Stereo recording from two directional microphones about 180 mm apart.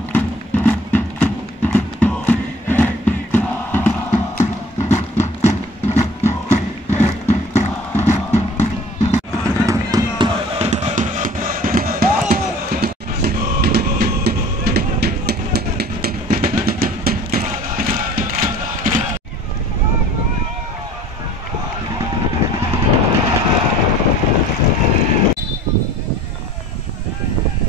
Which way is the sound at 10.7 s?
40° right (ahead or behind).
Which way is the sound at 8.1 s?
40° left (ahead or behind).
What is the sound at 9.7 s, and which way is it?
Run, 20° right (ahead or behind).